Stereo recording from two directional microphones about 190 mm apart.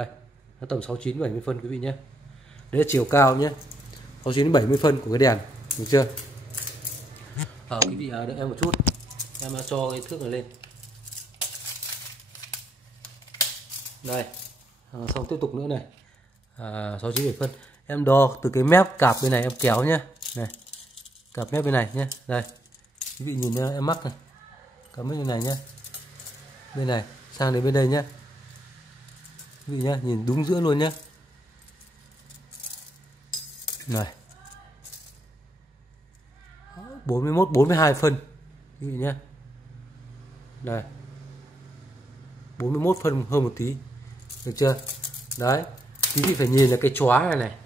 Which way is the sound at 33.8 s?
20° left (ahead or behind).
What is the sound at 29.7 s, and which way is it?
Speech, 20° left (ahead or behind).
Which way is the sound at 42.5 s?
15° left (ahead or behind).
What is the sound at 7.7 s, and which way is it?
A man's voice, 5° left (ahead or behind).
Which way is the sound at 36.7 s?
15° left (ahead or behind).